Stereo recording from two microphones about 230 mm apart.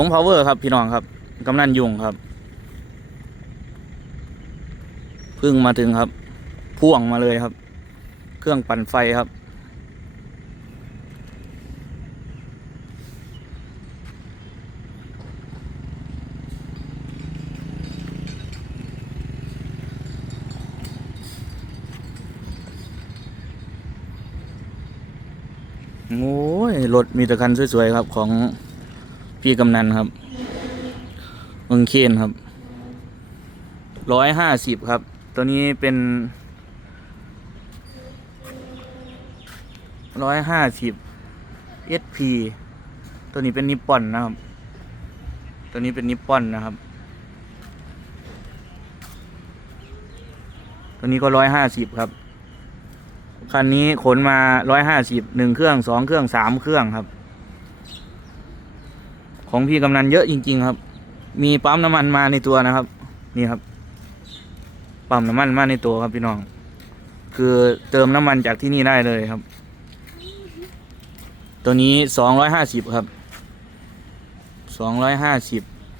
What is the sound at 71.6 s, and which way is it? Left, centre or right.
Speech, right.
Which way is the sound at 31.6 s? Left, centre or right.
Right.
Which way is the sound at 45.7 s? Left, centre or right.
Centre.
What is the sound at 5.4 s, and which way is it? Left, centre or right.
Speech, centre.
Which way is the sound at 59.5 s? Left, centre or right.
Centre.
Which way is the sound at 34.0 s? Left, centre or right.
Right.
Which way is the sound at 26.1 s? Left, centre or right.
Centre.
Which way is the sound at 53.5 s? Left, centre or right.
Centre.